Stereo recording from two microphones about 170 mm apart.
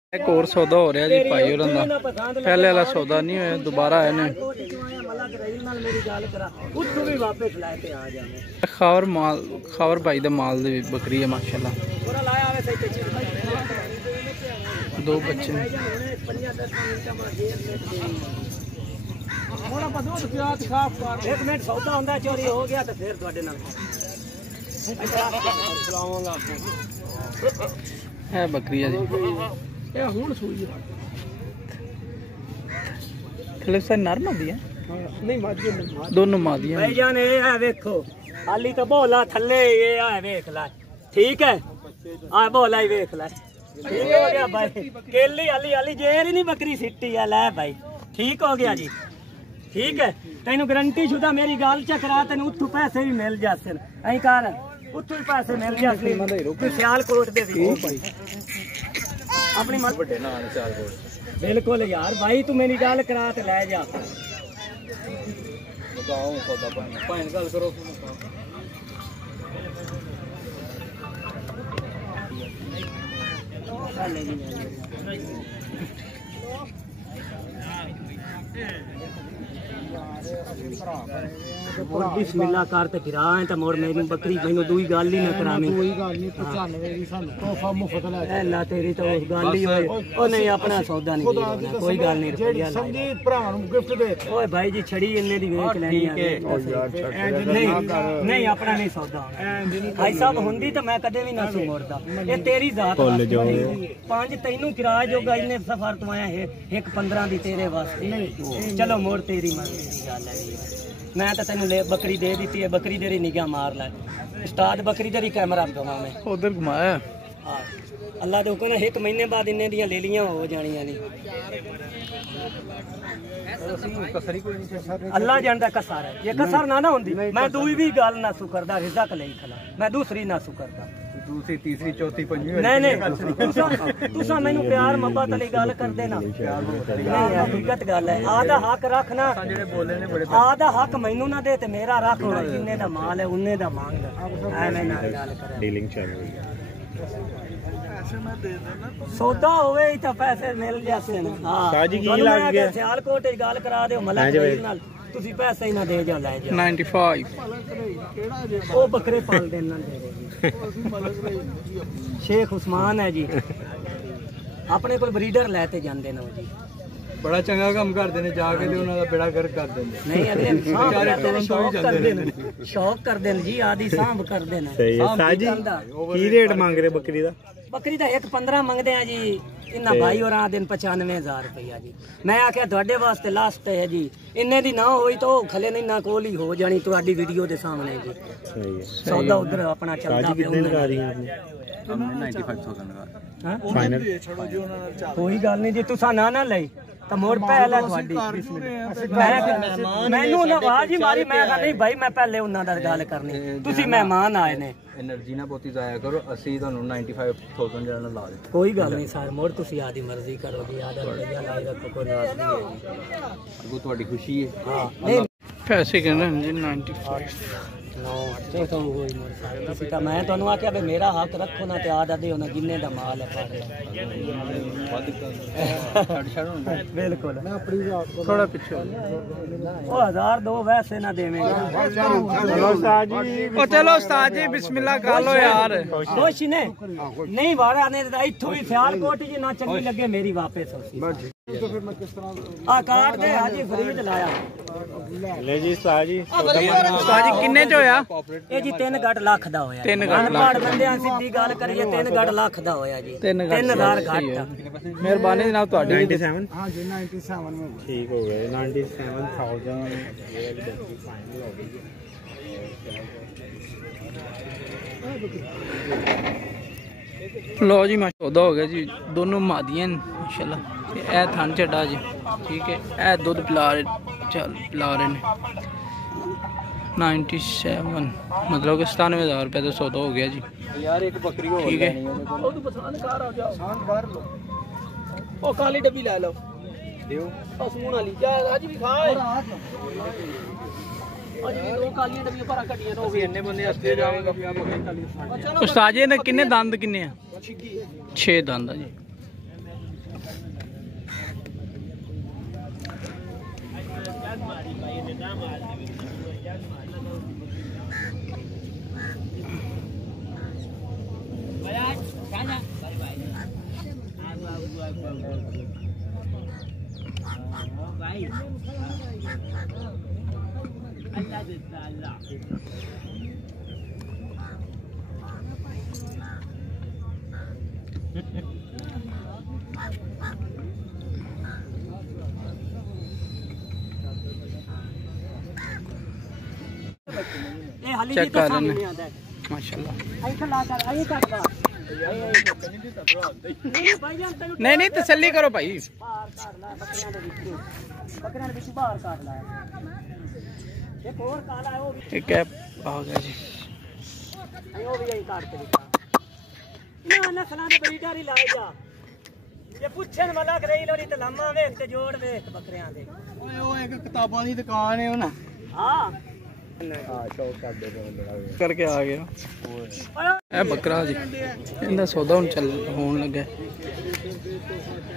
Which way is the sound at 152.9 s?
55° right (ahead or behind).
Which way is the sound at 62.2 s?
50° right (ahead or behind).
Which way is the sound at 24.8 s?
45° right (ahead or behind).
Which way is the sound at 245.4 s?
30° left (ahead or behind).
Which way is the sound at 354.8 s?
15° left (ahead or behind).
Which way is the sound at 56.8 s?
20° right (ahead or behind).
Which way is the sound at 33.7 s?
10° left (ahead or behind).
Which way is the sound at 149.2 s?
20° right (ahead or behind).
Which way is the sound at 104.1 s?
20° right (ahead or behind).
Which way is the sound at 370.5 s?
5° right (ahead or behind).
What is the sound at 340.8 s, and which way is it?
Speech, 15° left (ahead or behind).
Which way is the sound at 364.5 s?
10° left (ahead or behind).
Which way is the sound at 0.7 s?
Centre (ahead or behind).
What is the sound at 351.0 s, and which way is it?
Speech, 40° left (ahead or behind).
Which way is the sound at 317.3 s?
25° left (ahead or behind).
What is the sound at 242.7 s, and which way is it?
Speech, 55° right (ahead or behind).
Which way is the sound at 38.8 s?
35° right (ahead or behind).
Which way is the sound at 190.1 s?
65° left (ahead or behind).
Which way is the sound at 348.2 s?
5° left (ahead or behind).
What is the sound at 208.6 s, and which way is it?
Speech, 20° right (ahead or behind).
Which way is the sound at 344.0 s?
35° left (ahead or behind).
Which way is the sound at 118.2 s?
45° right (ahead or behind).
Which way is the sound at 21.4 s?
45° right (ahead or behind).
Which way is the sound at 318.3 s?
30° left (ahead or behind).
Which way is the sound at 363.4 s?
55° left (ahead or behind).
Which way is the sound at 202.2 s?
10° right (ahead or behind).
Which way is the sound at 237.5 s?
50° right (ahead or behind).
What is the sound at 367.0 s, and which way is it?
A man's voice, 30° left (ahead or behind).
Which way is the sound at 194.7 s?
25° right (ahead or behind).